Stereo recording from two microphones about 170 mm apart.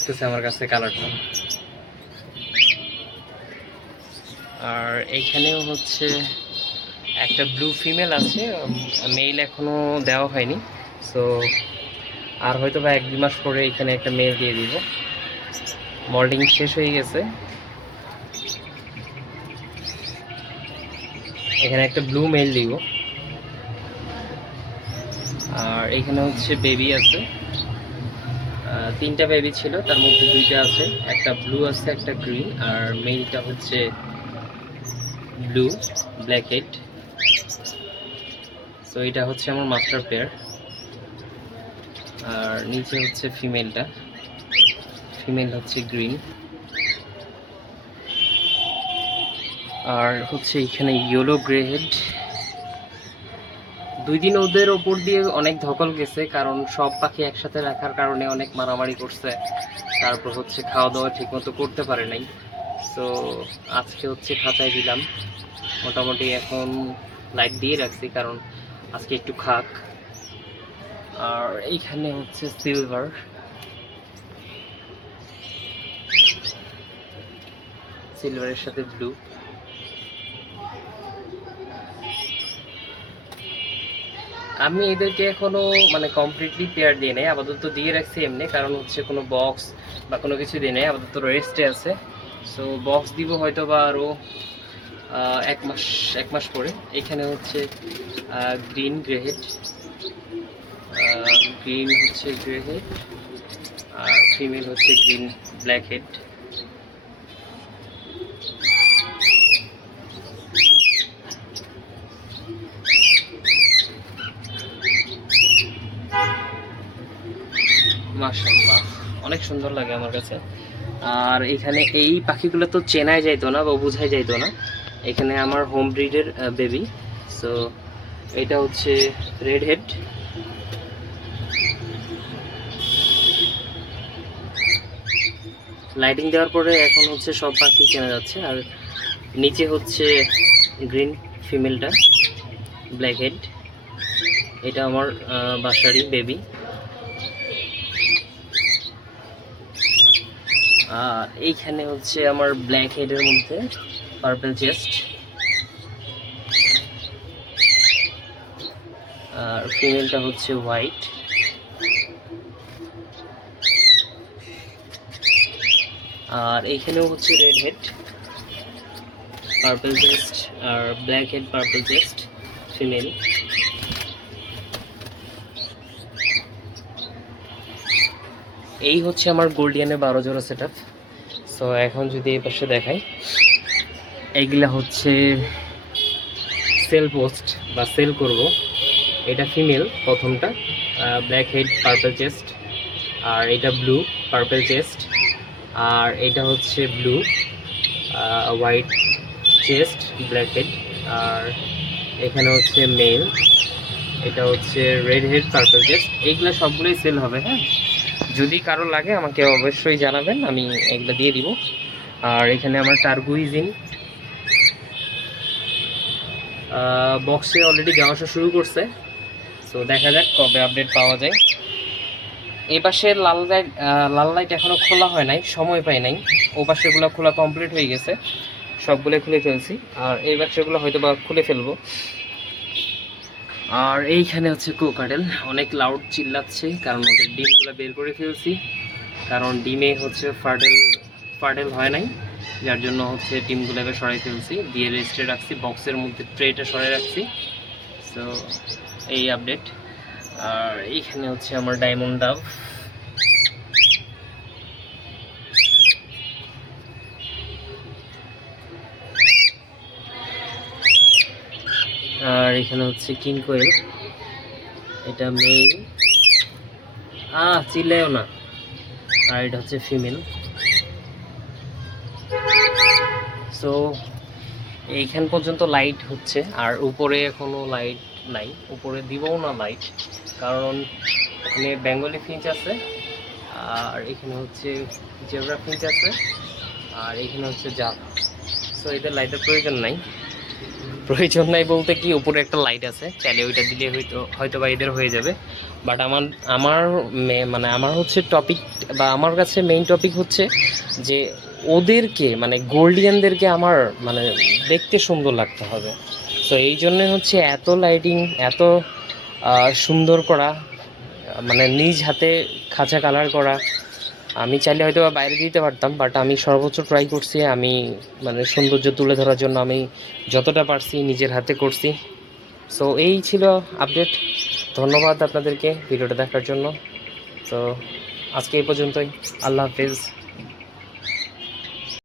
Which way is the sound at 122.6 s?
5° right (ahead or behind).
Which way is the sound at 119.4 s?
35° right (ahead or behind).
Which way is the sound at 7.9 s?
20° right (ahead or behind).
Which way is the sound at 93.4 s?
30° right (ahead or behind).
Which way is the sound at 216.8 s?
15° right (ahead or behind).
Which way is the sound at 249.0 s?
5° left (ahead or behind).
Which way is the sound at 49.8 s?
5° right (ahead or behind).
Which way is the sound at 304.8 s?
40° right (ahead or behind).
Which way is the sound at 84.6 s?
20° right (ahead or behind).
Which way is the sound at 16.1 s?
15° right (ahead or behind).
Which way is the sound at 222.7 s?
Centre (ahead or behind).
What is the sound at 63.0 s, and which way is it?
Speech, 10° right (ahead or behind).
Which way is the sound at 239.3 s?
Centre (ahead or behind).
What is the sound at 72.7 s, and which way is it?
Speech, 5° right (ahead or behind).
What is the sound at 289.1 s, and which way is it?
Speech, 15° right (ahead or behind).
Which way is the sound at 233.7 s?
10° right (ahead or behind).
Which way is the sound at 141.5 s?
5° right (ahead or behind).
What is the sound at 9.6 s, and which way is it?
Speech, 10° right (ahead or behind).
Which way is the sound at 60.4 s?
10° right (ahead or behind).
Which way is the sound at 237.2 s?
Centre (ahead or behind).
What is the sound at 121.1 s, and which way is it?
Speech, 20° right (ahead or behind).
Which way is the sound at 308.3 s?
20° right (ahead or behind).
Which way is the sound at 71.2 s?
15° right (ahead or behind).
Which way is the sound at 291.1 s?
5° right (ahead or behind).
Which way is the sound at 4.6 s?
20° right (ahead or behind).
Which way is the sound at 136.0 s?
10° right (ahead or behind).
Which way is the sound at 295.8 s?
45° right (ahead or behind).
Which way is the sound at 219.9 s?
10° right (ahead or behind).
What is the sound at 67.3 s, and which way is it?
Speech, 10° right (ahead or behind).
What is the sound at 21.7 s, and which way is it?
Speech, 15° right (ahead or behind).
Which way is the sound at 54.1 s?
15° right (ahead or behind).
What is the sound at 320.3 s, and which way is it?
Speech, 40° right (ahead or behind).